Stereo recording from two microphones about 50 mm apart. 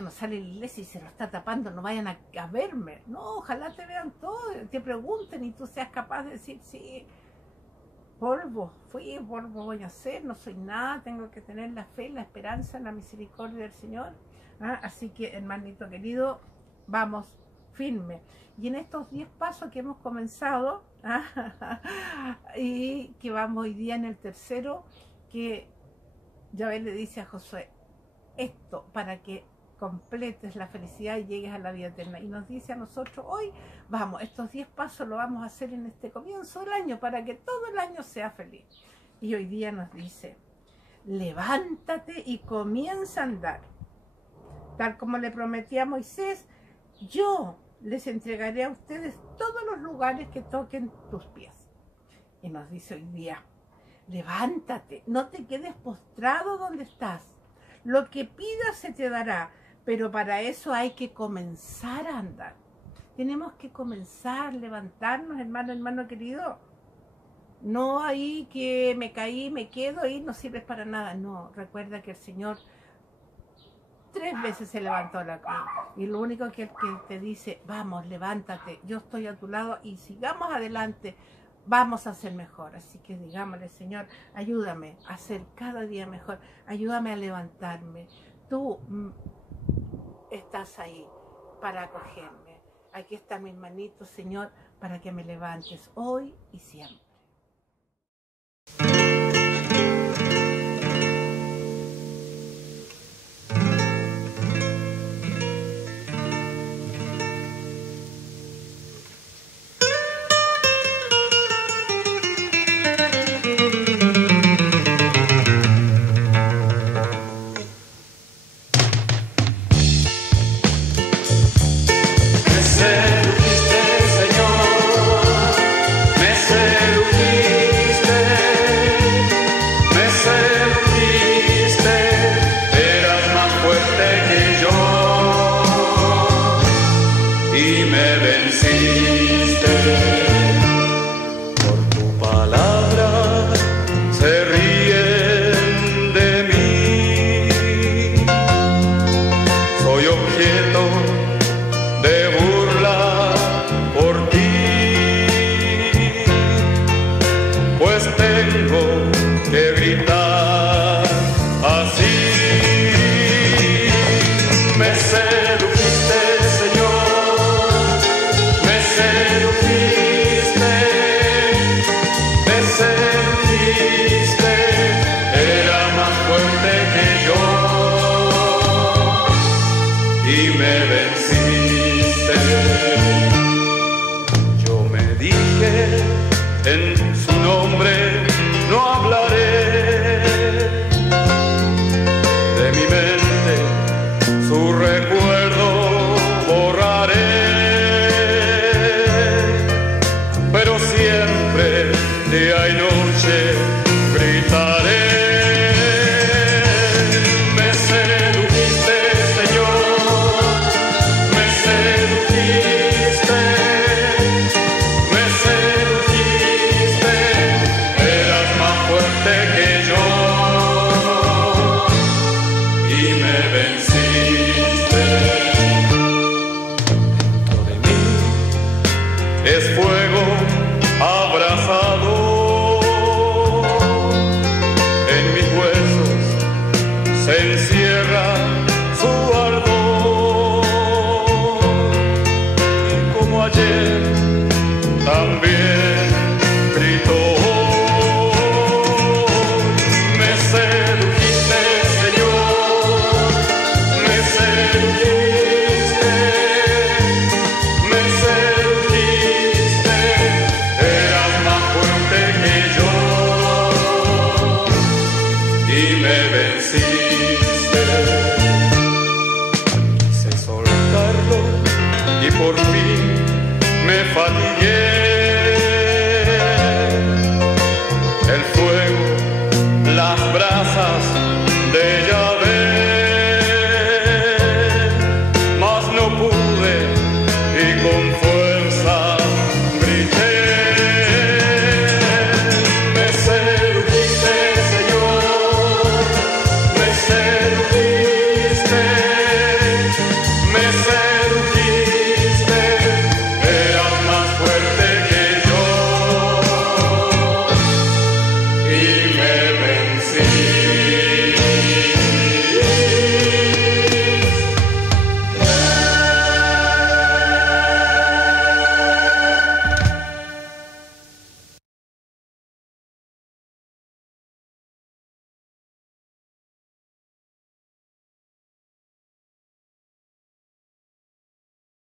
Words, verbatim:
sale de la iglesia y se lo está tapando, no vayan a, a verme. No, ojalá te vean todos, te pregunten y tú seas capaz de decir, sí, polvo, fui, polvo voy a hacer, no soy nada, tengo que tener la fe, la esperanza, la misericordia del Señor. ¿Ah? Así que, hermanito querido, vamos firme. Y en estos diez pasos que hemos comenzado, y que vamos hoy día en el tercero, que Yahvé le dice a Josué, esto para que completes la felicidad y llegues a la vida eterna. Y nos dice a nosotros hoy, vamos, estos diez pasos lo vamos a hacer en este comienzo del año para que todo el año sea feliz. Y hoy día nos dice, levántate y comienza a andar. Tal como le prometí a Moisés, yo les entregaré a ustedes todos los lugares que toquen tus pies. Y nos dice hoy día, levántate, no te quedes postrado donde estás. Lo que pidas se te dará, pero para eso hay que comenzar a andar. Tenemos que comenzar, levantarnos, hermano, hermano querido. No ahí que me caí, me quedo y no sirves para nada. No, recuerda que el Señor tres veces se levantó a la cruz. Y lo único que, que te dice, vamos, levántate, yo estoy a tu lado y sigamos adelante. Vamos a ser mejor, así que digámosle, Señor, ayúdame a ser cada día mejor, ayúdame a levantarme. Tú mm, estás ahí para acogerme. Aquí están mis manitos, Señor, para que me levantes hoy y siempre. Yo me dije en su nombre no hablaré, de mi mente su recuerdo borraré, pero siempre día y noche gritaré. Me sedujiste, Señor, me sedujiste, me sedujiste, eras más fuerte que yo y me venciste. Dentro de mí es fuego abrazado, en mis huesos se encierra su ardor, y como ayer también gritó. Me sedujiste, Señor, me sedujiste, me sedujiste, eras más fuerte que yo y me venciste. Quise soltarlo y por fin me fatigué. El fuego, las brasas de Yahvé, mas no pude y con fuerza grité. Me sedujiste, Señor, me sedujiste, me sedujiste, eras más fuerte que yo y me vencí.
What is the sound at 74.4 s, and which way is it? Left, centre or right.
A woman's voice, centre.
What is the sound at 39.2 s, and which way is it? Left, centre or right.
A woman's voice, centre.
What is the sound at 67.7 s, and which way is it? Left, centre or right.
Speech, centre.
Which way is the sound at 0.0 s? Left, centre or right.
Centre.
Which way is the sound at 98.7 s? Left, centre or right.
Right.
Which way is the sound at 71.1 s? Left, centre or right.
Centre.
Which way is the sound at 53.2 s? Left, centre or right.
Centre.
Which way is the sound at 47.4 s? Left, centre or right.
Centre.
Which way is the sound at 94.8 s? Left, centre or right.
Centre.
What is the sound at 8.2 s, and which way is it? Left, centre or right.
Speech, centre.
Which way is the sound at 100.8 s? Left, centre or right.
Right.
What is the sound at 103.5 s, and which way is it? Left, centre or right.
Music, right.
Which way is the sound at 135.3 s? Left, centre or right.
Right.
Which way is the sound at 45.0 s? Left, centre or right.
Centre.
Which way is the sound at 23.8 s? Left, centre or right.
Centre.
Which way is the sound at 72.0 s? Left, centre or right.
Centre.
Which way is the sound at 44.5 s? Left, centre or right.
Centre.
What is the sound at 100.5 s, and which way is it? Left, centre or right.
Music, right.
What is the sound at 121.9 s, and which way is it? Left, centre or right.
Music, right.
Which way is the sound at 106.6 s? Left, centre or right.
Right.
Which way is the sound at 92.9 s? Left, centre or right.
Centre.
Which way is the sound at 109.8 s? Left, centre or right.
Right.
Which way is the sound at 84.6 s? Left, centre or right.
Centre.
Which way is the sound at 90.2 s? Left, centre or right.
Centre.